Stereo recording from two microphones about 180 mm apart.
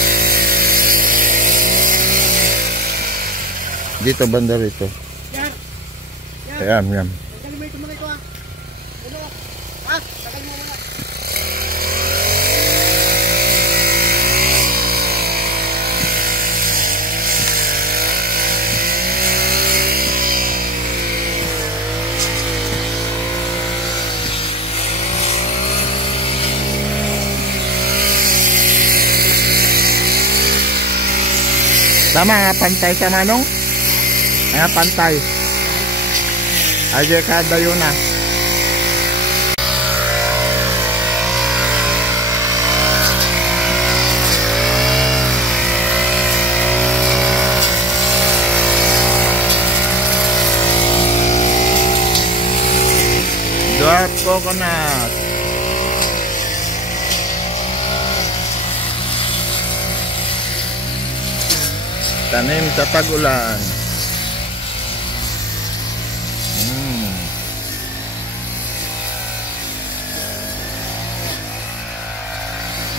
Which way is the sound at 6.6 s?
10° right (ahead or behind).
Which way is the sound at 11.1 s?
60° right (ahead or behind).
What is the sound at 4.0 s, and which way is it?
Speech, 15° right (ahead or behind).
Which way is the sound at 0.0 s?
55° right (ahead or behind).